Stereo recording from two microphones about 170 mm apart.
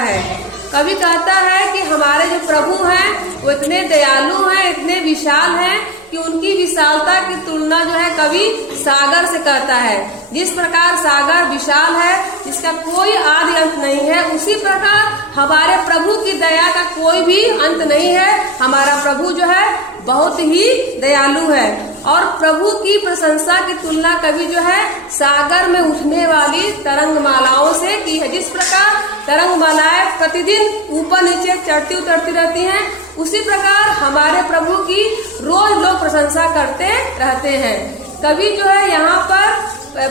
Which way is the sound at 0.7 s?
65° left (ahead or behind).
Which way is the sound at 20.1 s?
65° left (ahead or behind).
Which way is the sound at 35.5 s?
65° left (ahead or behind).